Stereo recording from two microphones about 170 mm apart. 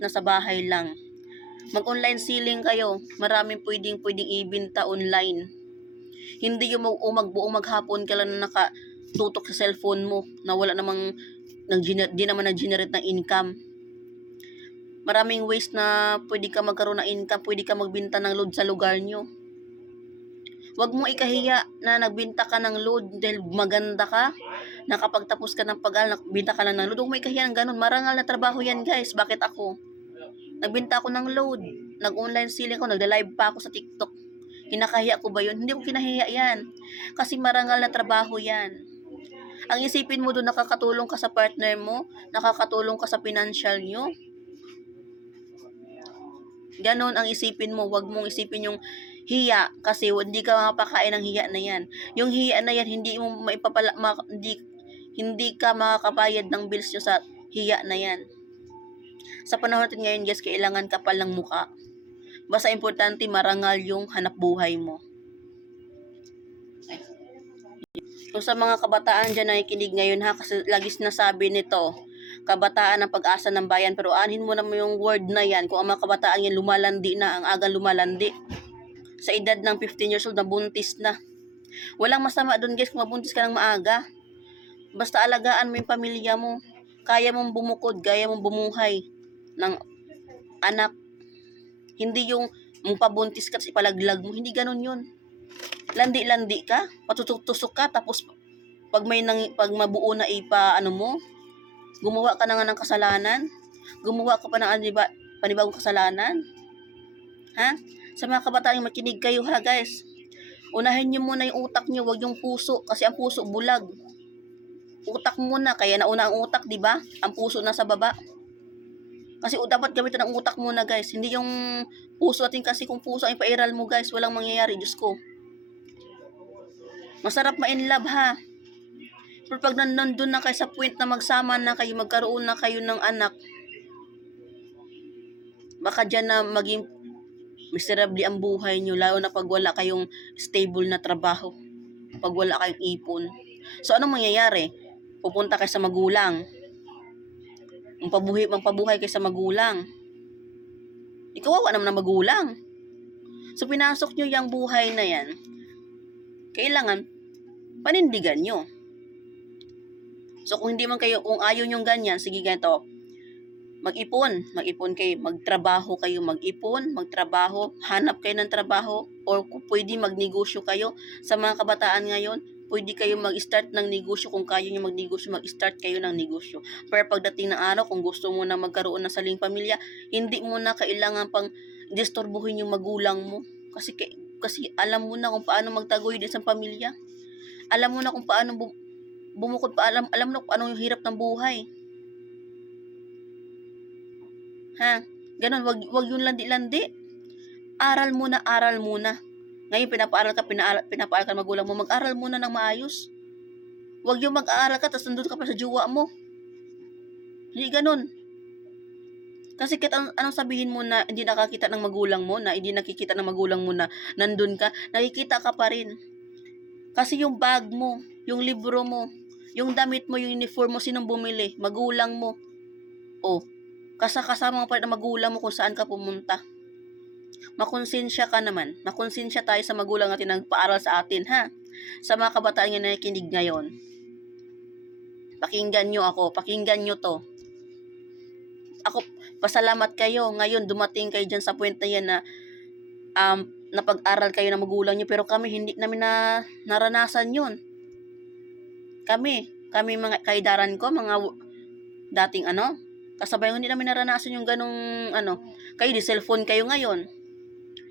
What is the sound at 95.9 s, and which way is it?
A woman's voice, 15° left (ahead or behind).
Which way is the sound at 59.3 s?
15° left (ahead or behind).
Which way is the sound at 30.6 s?
15° left (ahead or behind).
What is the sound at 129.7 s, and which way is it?
Speech, 20° left (ahead or behind).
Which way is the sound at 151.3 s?
15° left (ahead or behind).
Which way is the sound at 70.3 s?
15° left (ahead or behind).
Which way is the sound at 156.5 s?
15° left (ahead or behind).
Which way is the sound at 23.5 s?
15° left (ahead or behind).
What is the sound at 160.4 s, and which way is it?
Speech, 15° left (ahead or behind).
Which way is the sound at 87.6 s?
15° left (ahead or behind).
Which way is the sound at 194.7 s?
15° left (ahead or behind).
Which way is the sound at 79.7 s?
15° left (ahead or behind).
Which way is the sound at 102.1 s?
15° left (ahead or behind).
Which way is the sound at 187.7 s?
15° left (ahead or behind).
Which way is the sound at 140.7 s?
15° left (ahead or behind).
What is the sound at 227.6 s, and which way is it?
Speech, 15° left (ahead or behind).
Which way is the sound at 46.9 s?
15° left (ahead or behind).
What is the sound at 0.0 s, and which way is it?
Speech, 15° left (ahead or behind).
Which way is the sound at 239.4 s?
15° left (ahead or behind).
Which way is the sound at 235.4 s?
15° left (ahead or behind).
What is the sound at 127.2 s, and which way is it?
Speech, 15° left (ahead or behind).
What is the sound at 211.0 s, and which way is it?
Speech, 15° left (ahead or behind).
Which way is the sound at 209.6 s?
15° left (ahead or behind).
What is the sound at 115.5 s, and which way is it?
A woman's voice, 15° left (ahead or behind).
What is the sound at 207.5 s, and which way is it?
Speech, 15° left (ahead or behind).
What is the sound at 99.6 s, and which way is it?
A woman's voice, 15° left (ahead or behind).